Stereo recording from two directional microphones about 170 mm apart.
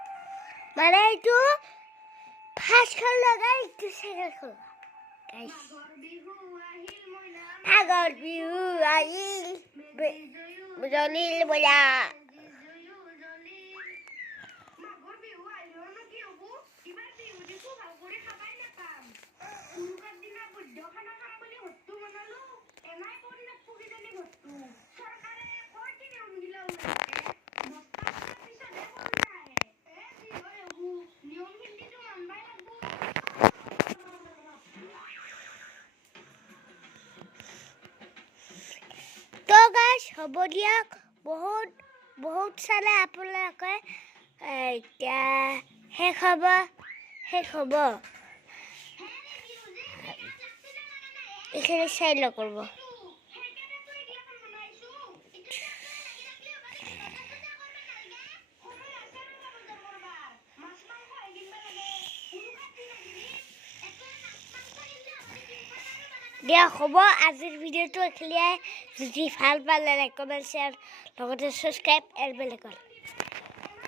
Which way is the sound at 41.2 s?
10° right (ahead or behind).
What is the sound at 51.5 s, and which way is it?
A child's voice, 10° left (ahead or behind).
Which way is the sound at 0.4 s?
15° left (ahead or behind).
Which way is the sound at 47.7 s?
Centre (ahead or behind).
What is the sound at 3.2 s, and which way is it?
A child's voice, 15° left (ahead or behind).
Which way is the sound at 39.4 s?
Centre (ahead or behind).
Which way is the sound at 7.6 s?
10° left (ahead or behind).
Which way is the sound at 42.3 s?
10° left (ahead or behind).